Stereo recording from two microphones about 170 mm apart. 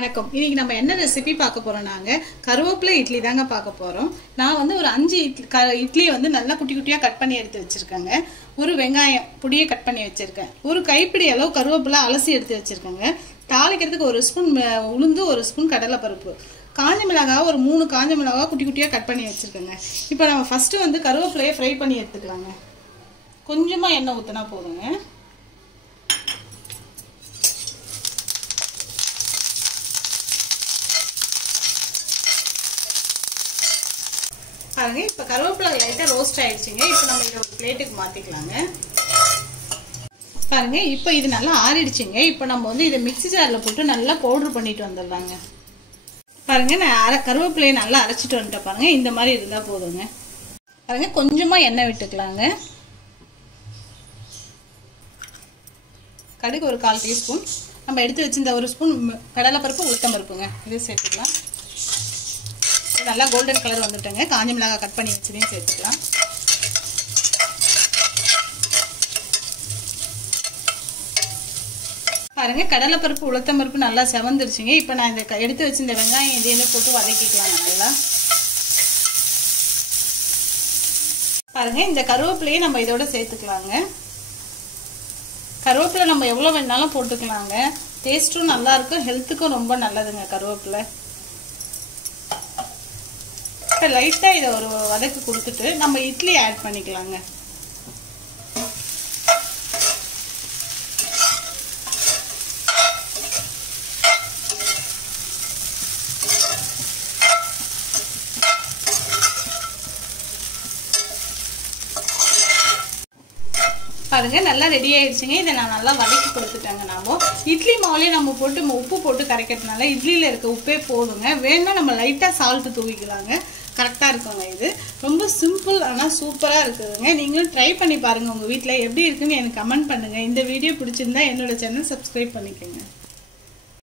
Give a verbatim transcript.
வணக்கம். இன்னைக்கு நம்ம என்ன ரெசிபி பார்க்க போறோம், நாங்க கருவேப்பிலை இட்லி தாங்க பார்க்க போறோம். நான் வந்து ஒரு அஞ்சு இட்லி வந்து நல்லா குட்டி குட்டியா கட் பண்ணி எடுத்து வச்சிருக்கேங்க. ஒரு வெங்காயம் பொடியை கட் பண்ணி வச்சிருக்கேன். ஒரு கைப்பிடி அளவு கருவேப்பிலை அலசி எடுத்து வச்சிருக்கேங்க. தாளிக்கிறதுக்கு ஒரு ஸ்பூன் உளுந்து, ஒரு ஸ்பூன் கடலை பருப்பு, காஞ்ச மிளகாய் ஒரு மூணு காஞ்ச மிளகாய் குட்டி குட்டியா கட் பண்ணி வச்சிருக்கேங்க. இப்போ நம்ம ஃபர்ஸ்ட் வந்து கருவேப்பிலையை ஃப்ரை பண்ணி எடுத்துக்கலாங்க. கொஞ்சமா எண்ணெய் ஊற்றினா போதுங்க. பாருங்க, இப்போ கருவேப்பிலை லைட்டாக ரோஸ்ட் ஆயிடுச்சுங்க. இப்போ நம்ம இதை ஒரு பிளேட்டுக்கு மாற்றிக்கலாங்க. பாருங்க, இப்போ இது நல்லா ஆறிடுச்சுங்க. இப்போ நம்ம வந்து இதை மிக்சி ஜாரில் போட்டு நல்லா பவுடர் பண்ணிட்டு வந்துடலாங்க. பாருங்க, நான் அரை கருவேப்பிலையை நல்லா அரைச்சிட்டு வந்துட்டேன். பாருங்க, இந்த மாதிரி இருந்தால் போதுங்க. பாருங்க, கொஞ்சமாக எண்ணெய் விட்டுக்கலாங்க. கடுகு ஒரு கால் டீஸ்பூன், நம்ம எடுத்து வச்சிருந்த ஒரு ஸ்பூன் கடலைப்பருப்பு, உளுத்தம் பருப்புங்க, இது சேர்த்துக்கலாம். நல்லா கோல்டன் கலர் வந்துட்டேங்க. காஞ்ச மிளகாய் கட் பண்ணி வச்சதையும் சேர்த்துக்கலாம். பாருங்க, கடலைப்பருப்பு உளுத்தம் பருப்பு நல்லா செவந்துருச்சுங்க. இப்போ நான் இந்த எடுத்து வச்சு இந்த வெங்காயம் இதையில போட்டு வதக்கிக்கலாம் நல்லா. பாருங்க, இந்த கருவேப்பிலையை நம்ம இதோட சேர்த்துக்கலாங்க. கருவேப்பிலை நம்ம எவ்வளோ வேணாலும் போட்டுக்கலாங்க. டேஸ்ட்டும் நல்லா இருக்கும், ஹெல்த்துக்கும் ரொம்ப நல்லதுங்க கருவேப்பிலை. இப்போ லைட்டாக இதை ஒரு வதக்கு கொடுத்துட்டு நம்ம இட்லி ஆட் பண்ணிக்கலாங்க. பாருங்க, நல்லா ரெடி ஆயிடுச்சுங்க. இதை நான் நல்லா வதக்கி கொடுத்துட்டேங்க. நாம இட்லி மாவுலேயே நம்ம போட்டு உப்பு போட்டு கரைக்கிறதுனால இட்லியில் இருக்க உப்பே போதுங்க. வேணும்னா நம்ம லைட்டாக சால்ட்டு தூவிக்கலாங்க, கரெக்டாக இருக்குங்க. இது ரொம்ப சிம்பிள் ஆனால் சூப்பராக இருக்குதுங்க. நீங்களும் ட்ரை பண்ணி பாருங்கள் உங்கள் வீட்டில் எப்படி இருக்குன்னு எனக்கு கமெண்ட் பண்ணுங்கள். இந்த வீடியோ பிடிச்சிருந்தா என்னோட சேனல் சப்ஸ்கிரைப் பண்ணிக்கோங்க.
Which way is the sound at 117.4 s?
65° left (ahead or behind).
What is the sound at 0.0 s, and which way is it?
A woman's voice, 55° left (ahead or behind).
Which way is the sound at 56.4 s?
60° left (ahead or behind).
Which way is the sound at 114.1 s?
65° left (ahead or behind).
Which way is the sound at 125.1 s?
40° left (ahead or behind).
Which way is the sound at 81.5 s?
45° left (ahead or behind).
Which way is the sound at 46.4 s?
50° left (ahead or behind).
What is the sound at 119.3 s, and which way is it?
A woman's voice, 65° left (ahead or behind).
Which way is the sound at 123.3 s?
50° left (ahead or behind).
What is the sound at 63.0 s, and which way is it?
A woman's voice, 55° left (ahead or behind).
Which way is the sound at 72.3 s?
50° left (ahead or behind).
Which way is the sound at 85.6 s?
45° left (ahead or behind).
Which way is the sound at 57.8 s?
45° left (ahead or behind).